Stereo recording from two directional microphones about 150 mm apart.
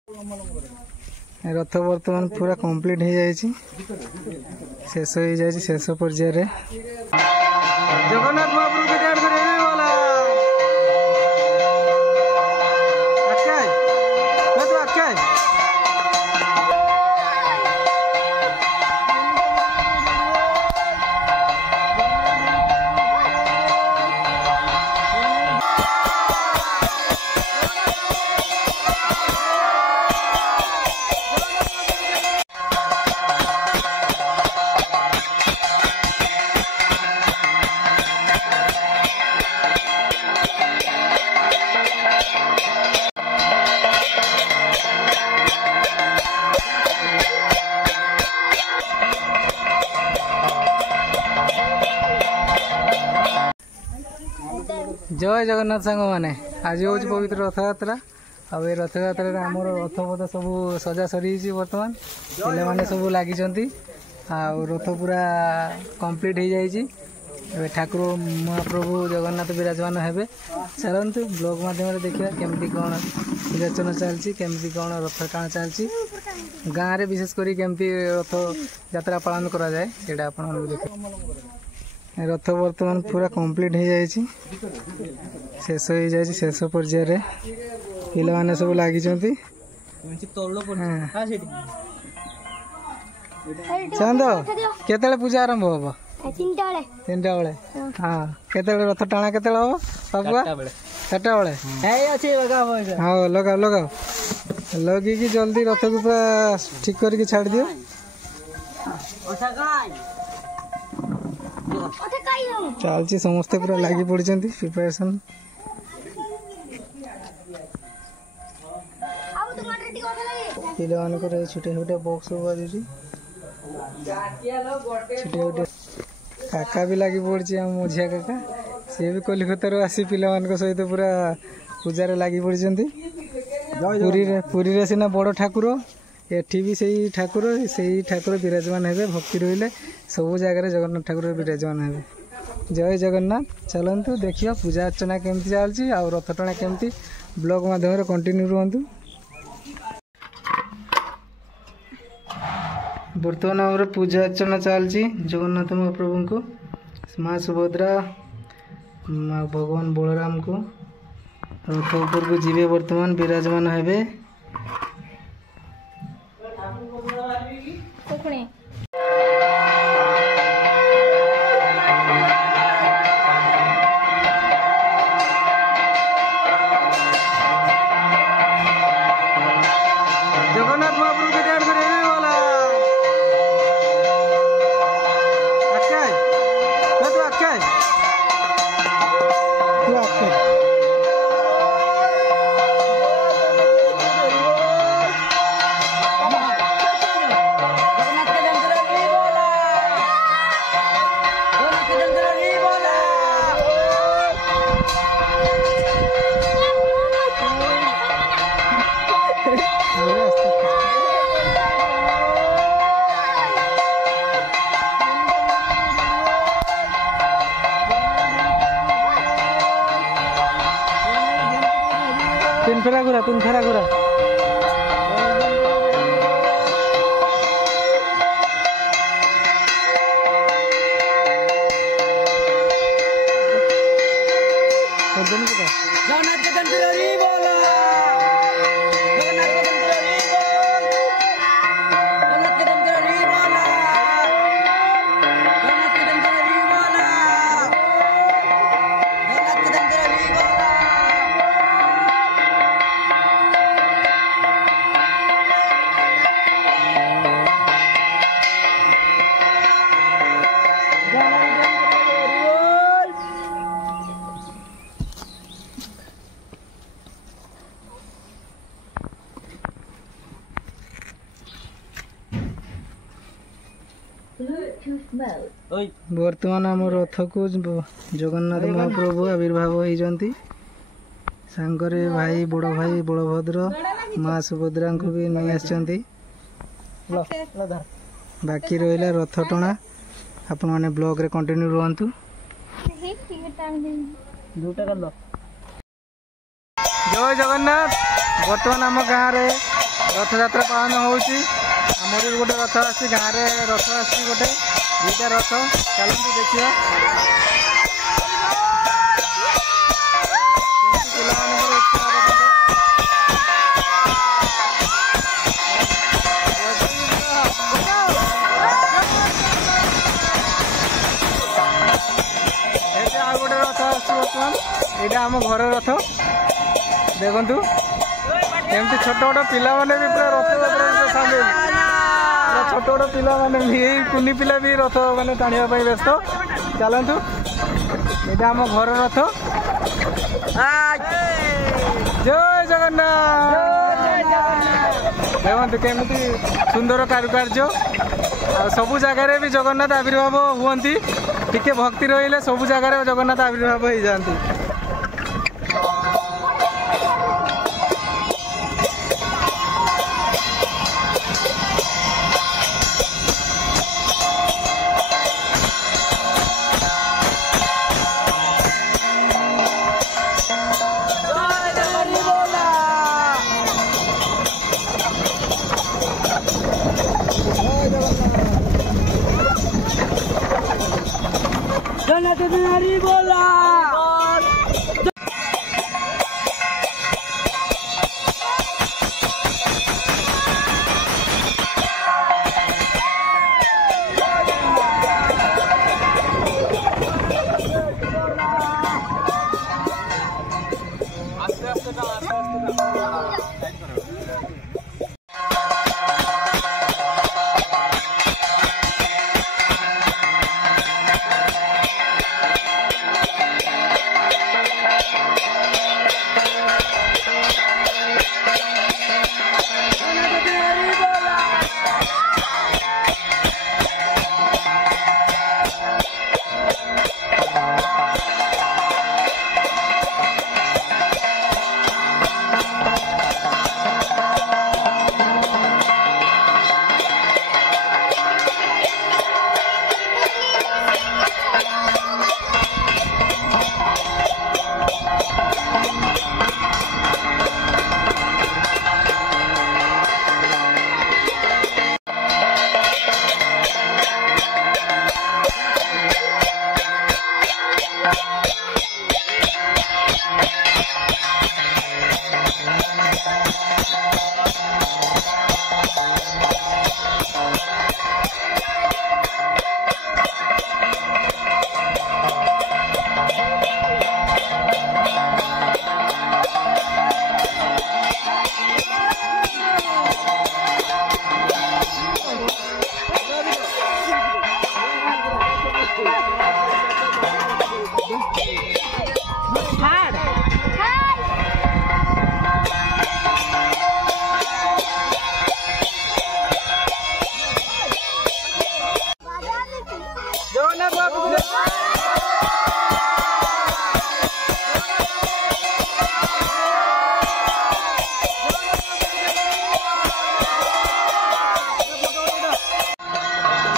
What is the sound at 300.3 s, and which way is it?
Music, 5° right (ahead or behind).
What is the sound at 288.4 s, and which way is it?
Speech, 10° right (ahead or behind).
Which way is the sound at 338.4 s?
20° left (ahead or behind).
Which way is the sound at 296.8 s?
5° right (ahead or behind).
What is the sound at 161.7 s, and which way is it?
Speech, centre (ahead or behind).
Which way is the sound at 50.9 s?
50° right (ahead or behind).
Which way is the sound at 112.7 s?
40° right (ahead or behind).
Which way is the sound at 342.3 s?
20° left (ahead or behind).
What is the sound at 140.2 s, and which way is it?
Speech, 5° right (ahead or behind).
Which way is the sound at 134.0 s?
20° right (ahead or behind).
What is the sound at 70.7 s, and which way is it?
Speech, 5° left (ahead or behind).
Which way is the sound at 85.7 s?
20° right (ahead or behind).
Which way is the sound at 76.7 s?
Centre (ahead or behind).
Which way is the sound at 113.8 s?
15° right (ahead or behind).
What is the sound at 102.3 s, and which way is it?
Speech, 20° right (ahead or behind).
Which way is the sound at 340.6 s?
5° right (ahead or behind).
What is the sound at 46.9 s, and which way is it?
Music, 20° right (ahead or behind).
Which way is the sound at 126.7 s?
10° right (ahead or behind).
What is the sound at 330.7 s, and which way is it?
Speech, 25° right (ahead or behind).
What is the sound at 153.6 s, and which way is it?
Speech, 5° right (ahead or behind).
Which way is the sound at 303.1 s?
10° left (ahead or behind).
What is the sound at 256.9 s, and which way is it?
Music, 90° right.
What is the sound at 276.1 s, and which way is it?
Speech, 5° right (ahead or behind).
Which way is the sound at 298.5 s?
15° right (ahead or behind).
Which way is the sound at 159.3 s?
Centre (ahead or behind).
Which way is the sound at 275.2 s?
30° left (ahead or behind).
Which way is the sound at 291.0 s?
5° right (ahead or behind).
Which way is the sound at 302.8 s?
5° right (ahead or behind).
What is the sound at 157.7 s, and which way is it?
Speech, 5° right (ahead or behind).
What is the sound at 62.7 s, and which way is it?
Speech, 5° left (ahead or behind).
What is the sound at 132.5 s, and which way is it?
Speech, 25° right (ahead or behind).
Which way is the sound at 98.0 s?
15° right (ahead or behind).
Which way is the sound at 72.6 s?
10° left (ahead or behind).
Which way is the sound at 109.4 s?
20° right (ahead or behind).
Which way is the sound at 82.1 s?
10° right (ahead or behind).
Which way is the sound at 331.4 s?
10° right (ahead or behind).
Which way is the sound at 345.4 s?
10° left (ahead or behind).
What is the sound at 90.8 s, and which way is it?
Speech, 5° right (ahead or behind).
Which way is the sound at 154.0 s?
15° right (ahead or behind).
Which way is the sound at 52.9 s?
25° right (ahead or behind).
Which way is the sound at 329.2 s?
15° left (ahead or behind).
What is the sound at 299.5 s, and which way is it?
Music, 30° right (ahead or behind).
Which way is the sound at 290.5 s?
10° right (ahead or behind).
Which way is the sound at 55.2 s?
5° left (ahead or behind).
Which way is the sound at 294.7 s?
25° left (ahead or behind).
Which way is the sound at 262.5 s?
35° left (ahead or behind).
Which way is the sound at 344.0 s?
45° right (ahead or behind).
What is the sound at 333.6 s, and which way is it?
Speech, 15° left (ahead or behind).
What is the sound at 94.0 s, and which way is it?
Speech, 15° right (ahead or behind).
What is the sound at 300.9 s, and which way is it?
Speech, 30° right (ahead or behind).